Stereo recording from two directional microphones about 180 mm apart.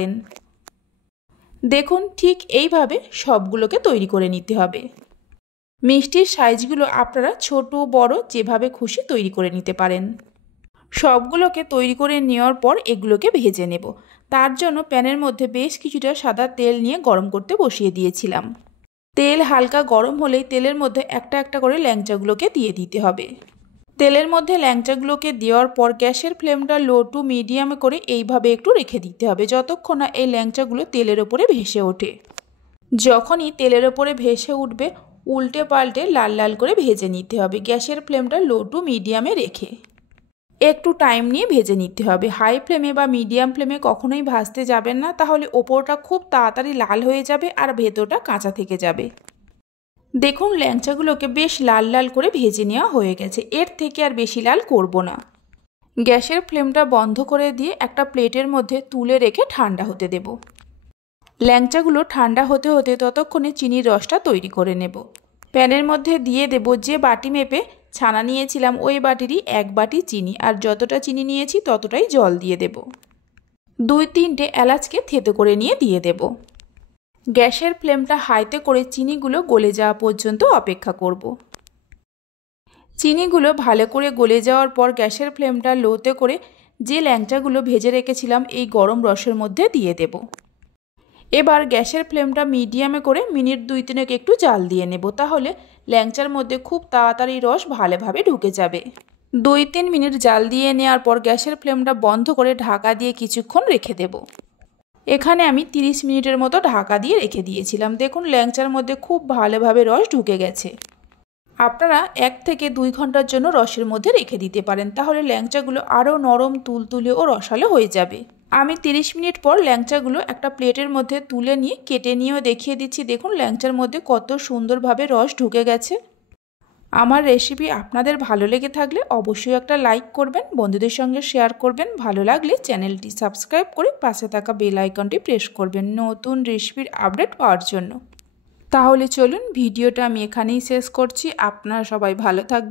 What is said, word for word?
দেখুন ঠিক এইভাবে সবগুলোকে তৈরি করে নিতে হবে। মিষ্টির সাইজগুলো আপনারা ছোট বড় যেভাবে খুশি তৈরি করে নিতে পারেন। সবগুলোকে তৈরি করে নেওয়ার পর এগুলোকে ভেজে নেব। তার জন্য প্যানের মধ্যে বেশ কিছুটা সাদা তেল নিয়ে গরম করতে বসিয়ে দিয়েছিলাম। তেল হালকা গরম হলেই তেলের মধ্যে একটা একটা করে ল্যাংচাগুলোকে দিয়ে দিতে হবে। তেলের মধ্যে ল্যাংচাগুলোকে দেওয়ার পর গ্যাসের ফ্লেমটা লো টু মিডিয়ামে করে এইভাবে একটু রেখে দিতে হবে যতক্ষণ না এই ল্যাংচাগুলো তেলের ওপরে ভেসে ওঠে। যখনই তেলের ওপরে ভেসে উঠবে উল্টে পাল্টে লাল লাল করে ভেজে নিতে হবে গ্যাসের ফ্লেমটা লো টু মিডিয়ামে রেখে। একটু টাইম নিয়ে ভেজে নিতে হবে। হাই ফ্লেমে বা মিডিয়াম ফ্লেমে কখনোই ভাজতে যাবেন না, তাহলে ওপরটা খুব তাড়াতাড়ি লাল হয়ে যাবে আর ভেতরটা কাঁচা থেকে যাবে। দেখুন ল্যাংচাগুলোকে বেশ লাল লাল করে ভেজে নেওয়া হয়ে গেছে। এর থেকে আর বেশি লাল করব না। গ্যাসের ফ্লেমটা বন্ধ করে দিয়ে একটা প্লেটের মধ্যে তুলে রেখে ঠান্ডা হতে দেব। ল্যাংচাগুলো ঠান্ডা হতে হতে ততক্ষণে চিনির রসটা তৈরি করে নেব। প্যানের মধ্যে দিয়ে দেব যে বাটি মেপে ছানা নিয়েছিলাম ওই বাটিরই এক বাটি চিনি, আর যতটা চিনি নিয়েছি ততটাই জল দিয়ে দেব। দুই তিনটে এলাচকে থেতো করে নিয়ে দিয়ে দেব। গ্যাসের ফ্লেমটা হাইতে করে চিনিগুলো গলে যাওয়া পর্যন্ত অপেক্ষা করব। চিনিগুলো ভালো করে গলে যাওয়ার পর গ্যাসের ফ্লেমটা লোতে করে যে ল্যাংচাগুলো ভেজে রেখেছিলাম এই গরম রসের মধ্যে দিয়ে দেব। এবার গ্যাসের ফ্লেমটা মিডিয়ামে করে মিনিট দুই তিনেক একটু জাল দিয়ে নেব, তাহলে ল্যাংচার মধ্যে খুব তাড়াতাড়ি রস ভালোভাবে ঢুকে যাবে। দুই তিন মিনিট জাল দিয়ে নেওয়ার পর গ্যাসের ফ্লেমটা বন্ধ করে ঢাকা দিয়ে কিছুক্ষণ রেখে দেব। এখানে আমি তিরিশ মিনিটের মতো ঢাকা দিয়ে রেখে দিয়েছিলাম। দেখুন ল্যাংচার মধ্যে খুব ভালোভাবে রস ঢুকে গেছে। আপনারা এক থেকে দুই ঘন্টার জন্য রসের মধ্যে রেখে দিতে পারেন, তাহলে ল্যাংচাগুলো আরও নরম তুলতুলে ও রসালো হয়ে যাবে। আমি তিরিশ মিনিট পর ল্যাংচাগুলো একটা প্লেটের মধ্যে তুলে নিয়ে কেটে নিয়েও দেখিয়ে দিচ্ছি। দেখুন ল্যাংচার মধ্যে কত সুন্দরভাবে রস ঢুকে গেছে। আমার রেসিপি আপনাদের ভালো লেগে থাকলে অবশ্যই একটা লাইক করবেন, বন্ধুদের সঙ্গে শেয়ার করবেন। ভালো লাগলে চ্যানেলটি সাবস্ক্রাইব করে পাশে থাকা বেল আইকনটি প্রেস করবেন নতুন রেসিপির আপডেট পাওয়ার জন্য। তাহলে চলুন ভিডিওটা আমি এখানেই শেষ করছি। আপনারা সবাই ভালো থাকবেন।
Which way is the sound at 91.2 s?
45° left (ahead or behind).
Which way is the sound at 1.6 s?
40° left (ahead or behind).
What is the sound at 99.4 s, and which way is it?
A woman's voice, 50° left (ahead or behind).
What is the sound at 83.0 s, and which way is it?
Speech, 45° left (ahead or behind).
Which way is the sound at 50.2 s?
40° left (ahead or behind).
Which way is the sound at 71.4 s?
40° left (ahead or behind).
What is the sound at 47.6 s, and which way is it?
Speech, 45° left (ahead or behind).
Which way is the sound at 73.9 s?
45° left (ahead or behind).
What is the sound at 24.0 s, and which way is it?
A woman's voice, 45° left (ahead or behind).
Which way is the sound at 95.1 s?
35° left (ahead or behind).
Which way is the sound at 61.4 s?
50° left (ahead or behind).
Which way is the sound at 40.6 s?
50° left (ahead or behind).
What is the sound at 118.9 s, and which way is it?
A woman's voice, 45° left (ahead or behind).